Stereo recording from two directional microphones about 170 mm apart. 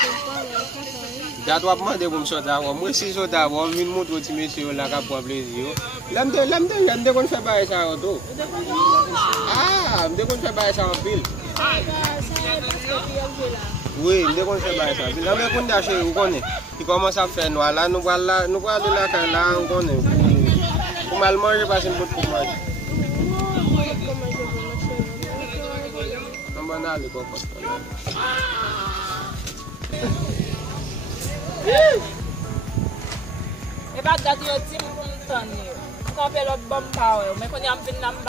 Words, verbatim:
D'après moi, de bon sorte d'avant. Moi, si sorte d'avant, je viens montrer au monsieur là qui prend plaisir. L'aime de l'aime de l'aime de qu'on fait pas ça en tout. Ah, de qu'on fait pas ça en pile. Oui, de qu'on fait pas ça. Là, mais qu'on d'acheter, vous connaissez. Il commence à faire noir là, nous voilà, nous voilà là quand là, on connaît. Pour mal manger, passer une bonne commande. On va aller quoi faire. E ba dati yo tim pou m'tani yo. M'kampe l'autre bombe power, mais qu'on y a m'vin nan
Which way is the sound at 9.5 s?
40° left (ahead or behind).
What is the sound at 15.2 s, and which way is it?
Speech, 15° left (ahead or behind).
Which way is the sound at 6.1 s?
20° left (ahead or behind).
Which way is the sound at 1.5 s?
Centre (ahead or behind).